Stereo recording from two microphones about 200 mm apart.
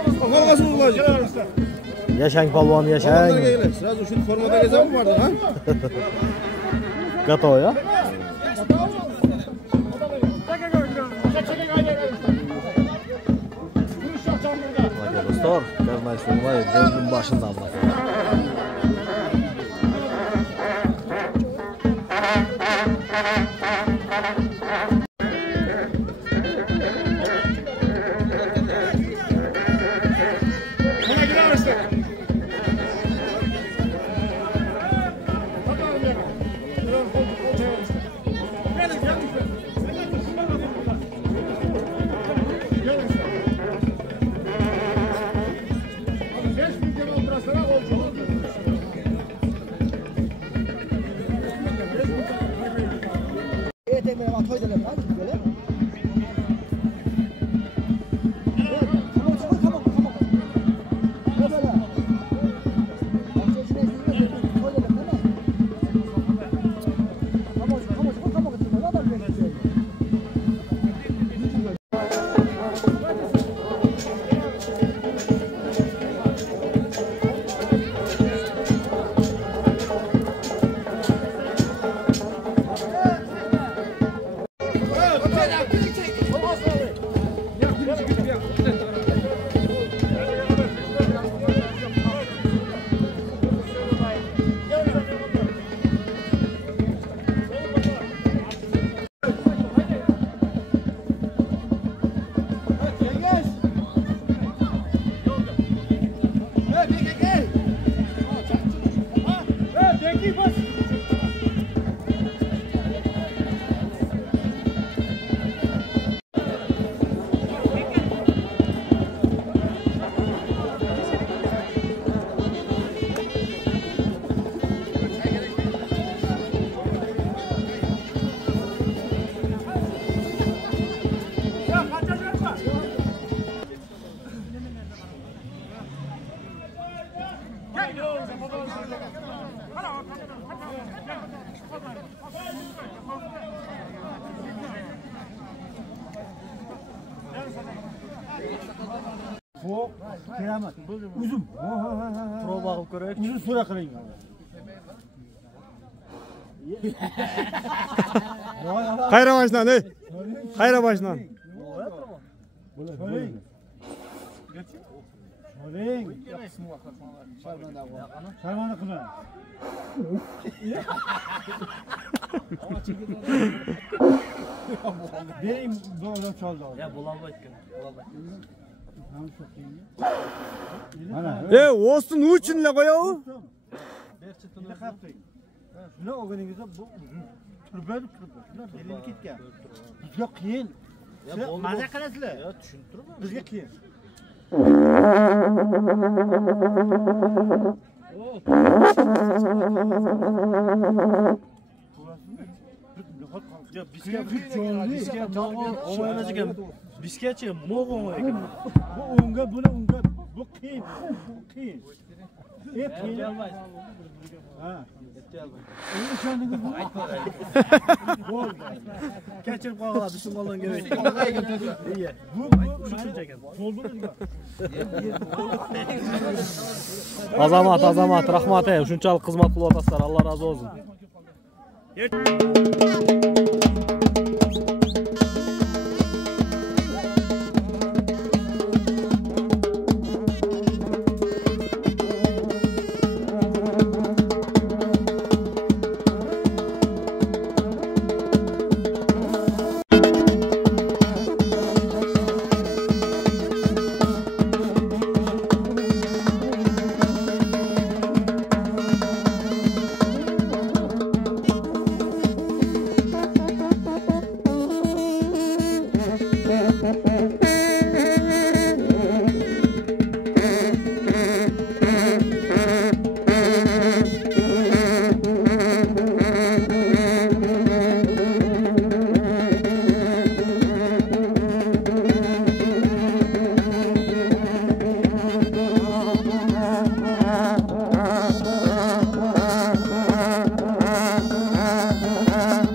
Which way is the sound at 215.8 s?
5° right (ahead or behind).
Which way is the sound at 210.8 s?
10° right (ahead or behind).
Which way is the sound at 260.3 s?
20° left (ahead or behind).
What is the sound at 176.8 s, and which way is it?
A man's voice, 10° left (ahead or behind).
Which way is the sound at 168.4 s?
30° right (ahead or behind).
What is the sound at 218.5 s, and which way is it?
Speech, 10° left (ahead or behind).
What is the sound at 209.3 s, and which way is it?
A man's voice, 25° right (ahead or behind).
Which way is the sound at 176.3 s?
30° right (ahead or behind).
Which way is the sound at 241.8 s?
35° left (ahead or behind).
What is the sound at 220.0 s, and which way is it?
A man's voice, 20° right (ahead or behind).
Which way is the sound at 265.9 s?
60° left (ahead or behind).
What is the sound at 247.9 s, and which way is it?
Music, 30° left (ahead or behind).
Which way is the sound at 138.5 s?
15° left (ahead or behind).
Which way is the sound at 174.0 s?
20° right (ahead or behind).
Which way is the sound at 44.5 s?
40° right (ahead or behind).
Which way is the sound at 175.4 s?
30° right (ahead or behind).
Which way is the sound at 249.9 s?
20° left (ahead or behind).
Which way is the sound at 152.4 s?
10° left (ahead or behind).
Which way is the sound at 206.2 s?
Centre (ahead or behind).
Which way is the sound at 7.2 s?
10° left (ahead or behind).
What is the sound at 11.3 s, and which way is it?
Run, 30° right (ahead or behind).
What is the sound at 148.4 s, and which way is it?
Chatter, 55° left (ahead or behind).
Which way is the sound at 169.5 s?
20° right (ahead or behind).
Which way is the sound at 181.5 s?
5° right (ahead or behind).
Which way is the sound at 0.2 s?
55° left (ahead or behind).